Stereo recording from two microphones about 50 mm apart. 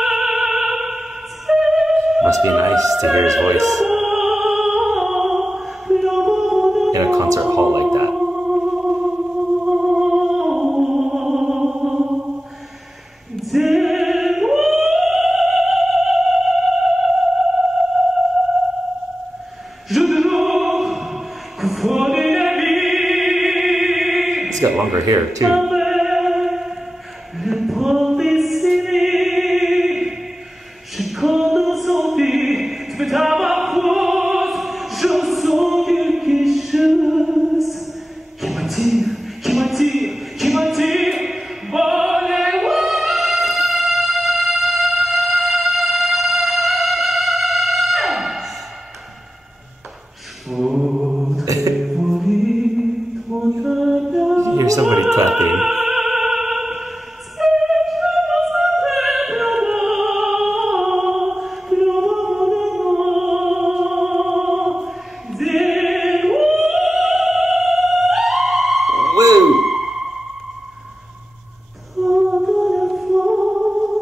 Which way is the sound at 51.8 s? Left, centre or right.
Centre.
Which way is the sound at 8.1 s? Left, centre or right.
Centre.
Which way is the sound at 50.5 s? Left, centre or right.
Centre.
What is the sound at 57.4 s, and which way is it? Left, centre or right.
Music, centre.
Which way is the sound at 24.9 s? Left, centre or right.
Right.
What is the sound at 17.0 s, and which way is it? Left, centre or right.
Music, centre.